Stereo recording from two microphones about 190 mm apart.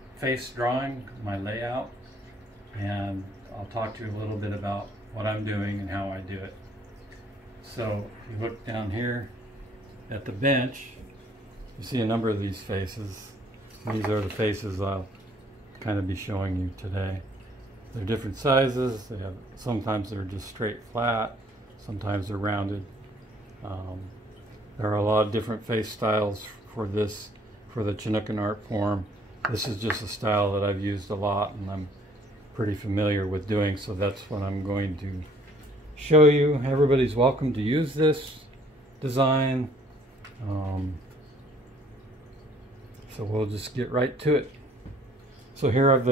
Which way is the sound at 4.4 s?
20° right (ahead or behind).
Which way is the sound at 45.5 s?
35° right (ahead or behind).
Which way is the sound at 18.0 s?
20° right (ahead or behind).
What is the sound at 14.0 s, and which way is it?
A man's voice, 10° right (ahead or behind).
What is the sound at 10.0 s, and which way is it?
Speech, 45° right (ahead or behind).